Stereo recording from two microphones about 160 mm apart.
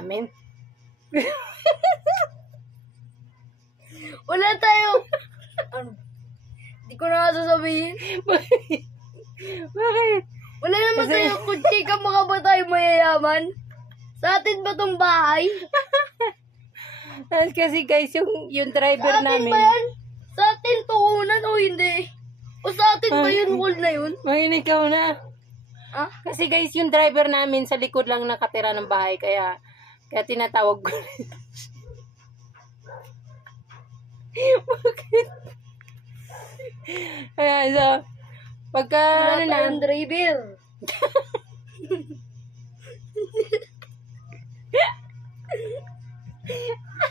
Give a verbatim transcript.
Amen. Wala tayo. Ano? Hindi ko na sasabihin. Bakit? Bakit? Wala naman kasi tayo kutsi ka mga ba tayo mayayaman? Sa atin ba tong bahay? Kasi guys, yung, yung driver sa namin. Sa atin ba yan? Sa atin tuhunan o hindi? O sa atin ba yun wall na yun? Mahinig ka na. Ah? Kasi guys, yung driver namin sa likod lang nakatira ng bahay. Kaya, kaya tinatawag ko rin. Bakit? Kaya so, pagka ano na yung driver.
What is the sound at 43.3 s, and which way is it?
Speech, 20° left (ahead or behind).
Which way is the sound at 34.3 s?
20° right (ahead or behind).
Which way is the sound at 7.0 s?
20° left (ahead or behind).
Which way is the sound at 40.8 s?
25° right (ahead or behind).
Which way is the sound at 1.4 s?
30° right (ahead or behind).